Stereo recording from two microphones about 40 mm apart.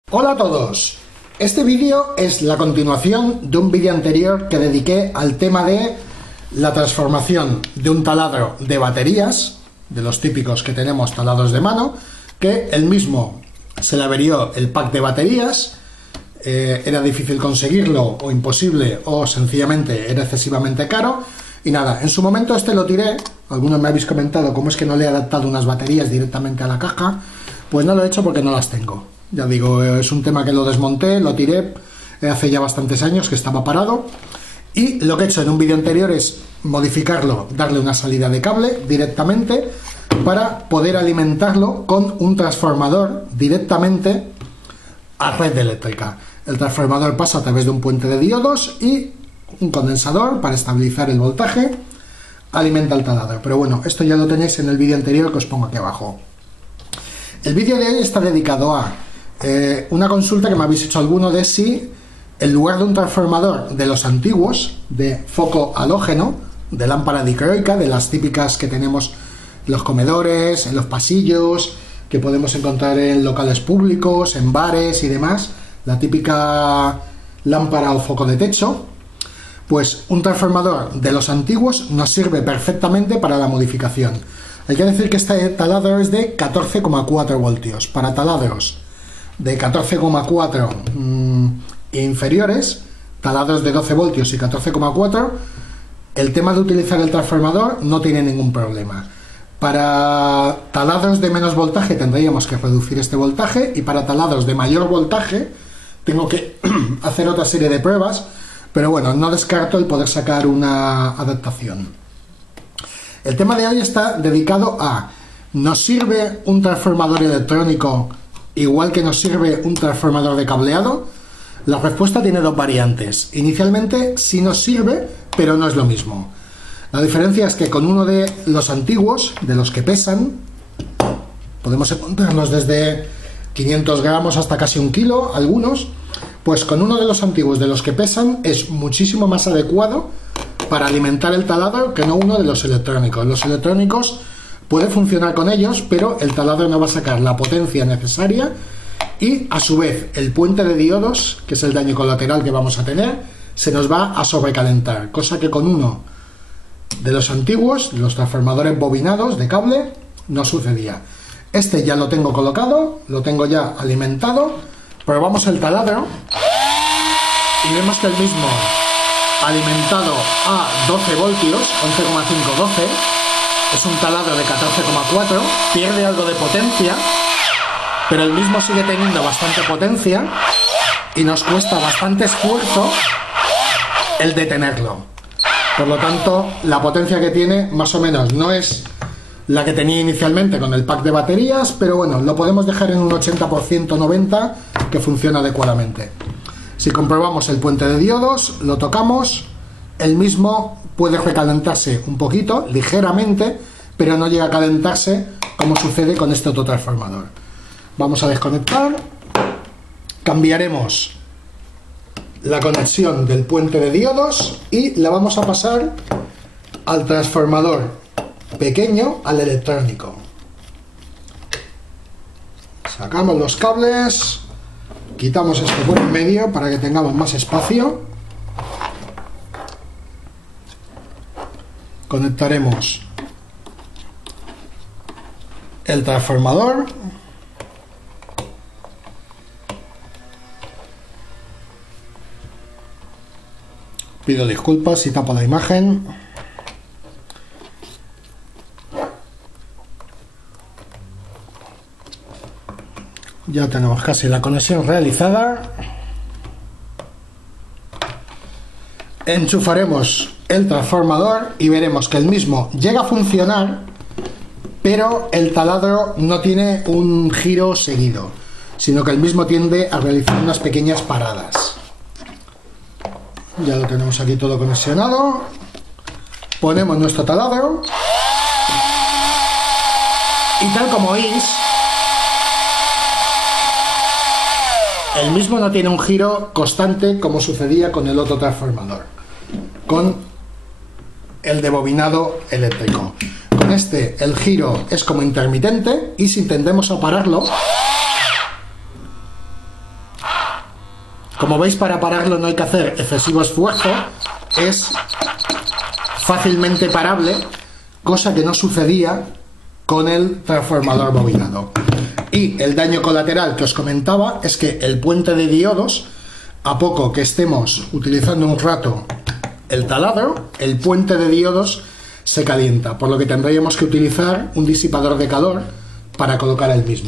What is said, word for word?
Hola a todos, este vídeo es la continuación de un vídeo anterior que dediqué al tema de la transformación de un taladro de baterías, de los típicos que tenemos taladros de mano, que el mismo se le averió el pack de baterías, eh, era difícil conseguirlo o imposible o sencillamente era excesivamente caro y nada, en su momento este lo tiré, algunos me habéis comentado cómo es que no le he adaptado unas baterías directamente a la caja, pues no lo he hecho porque no las tengo. Ya digo, es un tema que lo desmonté, lo tiré hace ya bastantes años que estaba parado y lo que he hecho en un vídeo anterior es modificarlo, darle una salida de cable directamente para poder alimentarlo con un transformador directamente a red eléctrica. El transformador pasa a través de un puente de diodos y un condensador para estabilizar el voltaje alimenta el taladro, pero bueno, esto ya lo tenéis en el vídeo anterior que os pongo aquí abajo. El vídeo de hoy está dedicado a Eh, una consulta que me habéis hecho alguno de si en lugar de un transformador de los antiguos de foco halógeno, de lámpara dicroica, de las típicas que tenemos en los comedores, en los pasillos, que podemos encontrar en locales públicos, en bares y demás, la típica lámpara o foco de techo, pues un transformador de los antiguos nos sirve perfectamente para la modificación. Hay que decir que este taladro es de catorce coma cuatro voltios. Para taladros de catorce coma cuatro mmm, e inferiores, taladros de doce voltios y catorce coma cuatro, el tema de utilizar el transformador no tiene ningún problema. Para taladros de menos voltaje tendríamos que reducir este voltaje y para taladros de mayor voltaje tengo que hacer otra serie de pruebas, pero bueno, no descarto el poder sacar una adaptación. El tema de hoy está dedicado a: ¿nos sirve un transformador electrónico igual que nos sirve un transformador de cableado? La respuesta tiene dos variantes. Inicialmente sí nos sirve, pero no es lo mismo. La diferencia es que con uno de los antiguos, de los que pesan, podemos encontrarlos desde quinientos gramos hasta casi un kilo, algunos, pues con uno de los antiguos de los que pesan es muchísimo más adecuado para alimentar el taladro que no uno de los electrónicos. Los electrónicos puede funcionar con ellos, pero el taladro no va a sacar la potencia necesaria y a su vez el puente de diodos, que es el daño colateral que vamos a tener, se nos va a sobrecalentar, cosa que con uno de los antiguos, de los transformadores bobinados de cable, no sucedía. Este ya lo tengo colocado, lo tengo ya alimentado Probamos el taladro y vemos que el mismo, alimentado a doce voltios, once coma cinco, doce, es un taladro de catorce coma cuatro, pierde algo de potencia, pero el mismo sigue teniendo bastante potencia y nos cuesta bastante esfuerzo el detenerlo. Por lo tanto, la potencia que tiene más o menos no es la que tenía inicialmente con el pack de baterías, pero bueno, lo podemos dejar en un ochenta por ciento, noventa por ciento que funciona adecuadamente. Si comprobamos el puente de diodos, lo tocamos, el mismo puede recalentarse un poquito, ligeramente, pero no llega a calentarse como sucede con este autotransformador. Vamos a desconectar, cambiaremos la conexión del puente de diodos y la vamos a pasar al transformador pequeño, al electrónico. Sacamos los cables, quitamos esto por en medio para que tengamos más espacio. Conectaremos el transformador. Pido disculpas si tapo la imagen. Ya tenemos casi la conexión realizada. Enchufaremos el transformador y veremos que el mismo llega a funcionar, pero el taladro no tiene un giro seguido, sino que el mismo tiende a realizar unas pequeñas paradas. Ya lo tenemos aquí todo conexionado. Ponemos nuestro taladro y tal como oís, el mismo no tiene un giro constante como sucedía con el otro transformador, con el de bobinado eléctrico. Con este el giro es como intermitente y si tendemos a pararlo, como veis, para pararlo no hay que hacer excesivo esfuerzo, es fácilmente parable, cosa que no sucedía con el transformador bobinado. Y el daño colateral que os comentaba es que el puente de diodos, a poco que estemos utilizando un rato el taladro, el puente de diodos se calienta, por lo que tendríamos que utilizar un disipador de calor para colocar el mismo.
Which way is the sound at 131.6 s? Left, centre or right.
Left.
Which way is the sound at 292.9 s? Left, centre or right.
Right.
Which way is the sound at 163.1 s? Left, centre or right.
Left.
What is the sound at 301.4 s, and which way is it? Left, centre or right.
Speech, left.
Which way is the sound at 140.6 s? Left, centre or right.
Left.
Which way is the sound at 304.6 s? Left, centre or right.
Left.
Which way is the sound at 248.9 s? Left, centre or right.
Centre.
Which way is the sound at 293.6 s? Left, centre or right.
Left.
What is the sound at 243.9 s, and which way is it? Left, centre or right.
Speech, left.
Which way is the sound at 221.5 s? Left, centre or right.
Centre.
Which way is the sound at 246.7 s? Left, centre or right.
Centre.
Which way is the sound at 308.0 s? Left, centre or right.
Left.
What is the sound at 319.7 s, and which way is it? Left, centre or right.
Speech, left.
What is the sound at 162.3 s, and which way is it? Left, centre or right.
Speech, left.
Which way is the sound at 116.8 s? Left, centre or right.
Left.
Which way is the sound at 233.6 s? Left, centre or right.
Centre.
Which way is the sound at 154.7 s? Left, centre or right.
Left.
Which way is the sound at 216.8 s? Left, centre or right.
Left.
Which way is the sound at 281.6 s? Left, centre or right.
Centre.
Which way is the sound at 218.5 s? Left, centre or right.
Left.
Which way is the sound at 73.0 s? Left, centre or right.
Left.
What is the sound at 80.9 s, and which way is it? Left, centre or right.
Speech, left.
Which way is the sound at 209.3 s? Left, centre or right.
Right.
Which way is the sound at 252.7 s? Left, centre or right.
Centre.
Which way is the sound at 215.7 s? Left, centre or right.
Centre.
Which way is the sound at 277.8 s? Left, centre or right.
Centre.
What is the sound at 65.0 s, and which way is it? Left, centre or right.
Speech, left.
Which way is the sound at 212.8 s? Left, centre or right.
Left.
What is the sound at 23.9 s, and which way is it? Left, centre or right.
A man's voice, left.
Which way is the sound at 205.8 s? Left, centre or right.
Left.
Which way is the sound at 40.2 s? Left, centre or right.
Left.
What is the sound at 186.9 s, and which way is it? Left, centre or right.
Speech, left.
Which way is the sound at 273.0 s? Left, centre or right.
Centre.